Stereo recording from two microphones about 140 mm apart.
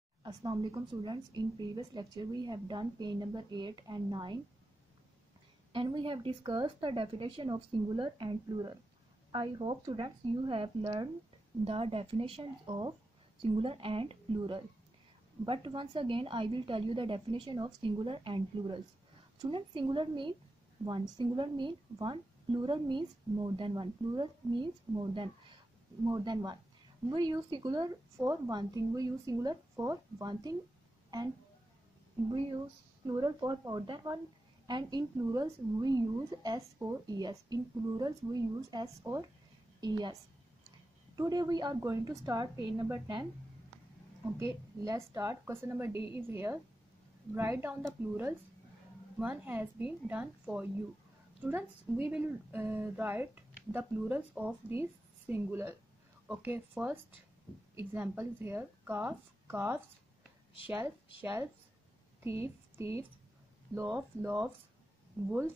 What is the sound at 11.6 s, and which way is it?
A woman's voice, 45° right (ahead or behind).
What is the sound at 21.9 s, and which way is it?
A woman's voice, 35° right (ahead or behind).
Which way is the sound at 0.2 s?
25° right (ahead or behind).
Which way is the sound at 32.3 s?
35° right (ahead or behind).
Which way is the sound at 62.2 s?
20° right (ahead or behind).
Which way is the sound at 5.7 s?
35° right (ahead or behind).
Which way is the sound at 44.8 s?
25° right (ahead or behind).